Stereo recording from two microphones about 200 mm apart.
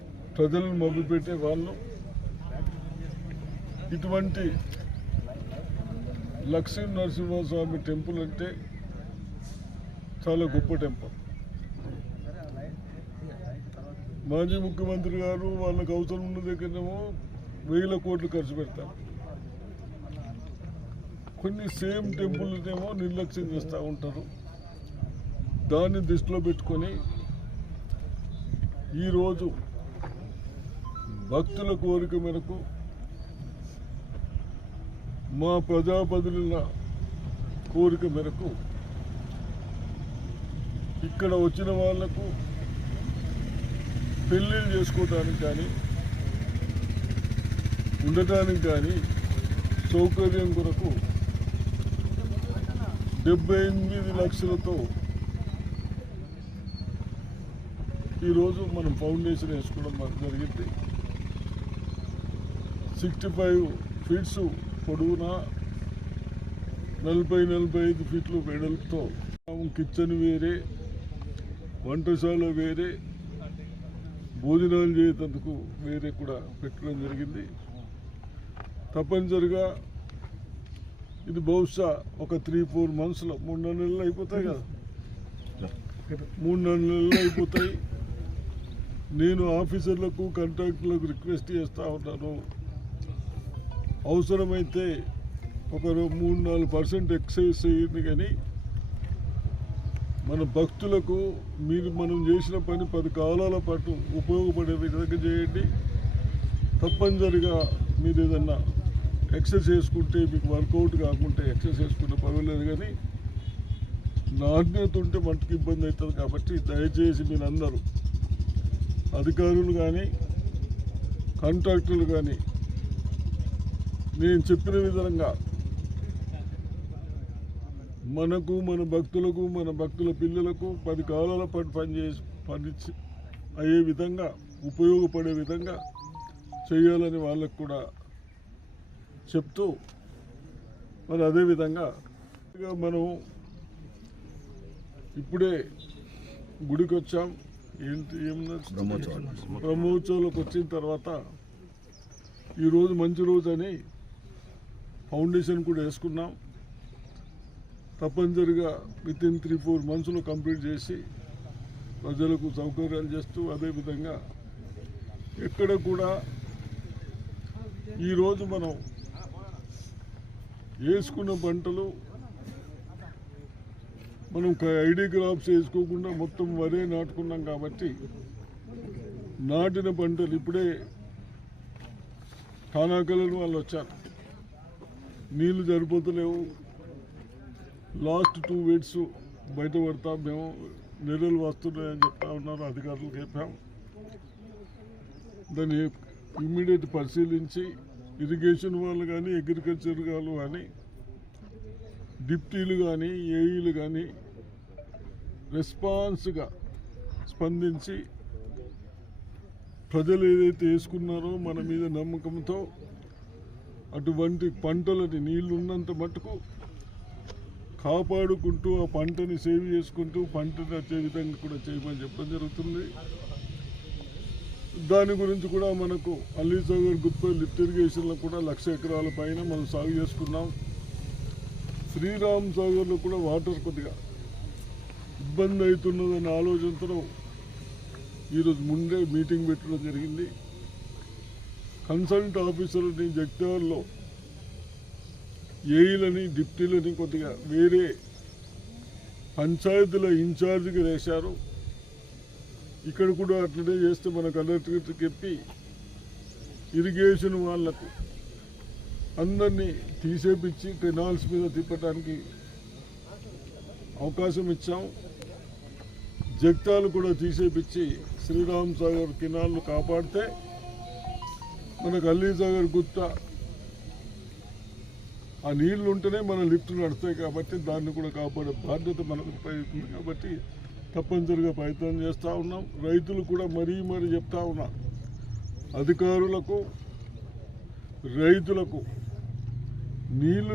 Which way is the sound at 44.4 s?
Centre (ahead or behind).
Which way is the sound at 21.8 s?
5° left (ahead or behind).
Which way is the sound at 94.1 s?
Centre (ahead or behind).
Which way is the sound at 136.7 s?
5° left (ahead or behind).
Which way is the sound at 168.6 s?
30° left (ahead or behind).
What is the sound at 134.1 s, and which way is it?
A man's voice, centre (ahead or behind).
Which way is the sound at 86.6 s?
Centre (ahead or behind).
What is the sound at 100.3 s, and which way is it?
Speech, centre (ahead or behind).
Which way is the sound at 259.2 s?
5° left (ahead or behind).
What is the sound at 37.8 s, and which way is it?
Speech, centre (ahead or behind).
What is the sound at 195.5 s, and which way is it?
Speech, 5° left (ahead or behind).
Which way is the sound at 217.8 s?
5° left (ahead or behind).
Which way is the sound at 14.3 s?
5° left (ahead or behind).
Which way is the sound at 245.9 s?
Centre (ahead or behind).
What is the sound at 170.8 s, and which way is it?
Speech, 5° left (ahead or behind).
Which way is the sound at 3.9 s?
Centre (ahead or behind).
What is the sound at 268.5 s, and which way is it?
Speech, centre (ahead or behind).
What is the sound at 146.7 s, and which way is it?
Speech, 5° left (ahead or behind).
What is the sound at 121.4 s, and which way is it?
Speech, 5° left (ahead or behind).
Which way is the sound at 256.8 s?
5° left (ahead or behind).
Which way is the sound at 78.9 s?
Centre (ahead or behind).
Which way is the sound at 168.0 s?
Centre (ahead or behind).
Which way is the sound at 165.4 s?
Centre (ahead or behind).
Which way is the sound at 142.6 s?
5° left (ahead or behind).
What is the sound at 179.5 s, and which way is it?
Speech, 5° left (ahead or behind).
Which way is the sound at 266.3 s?
Centre (ahead or behind).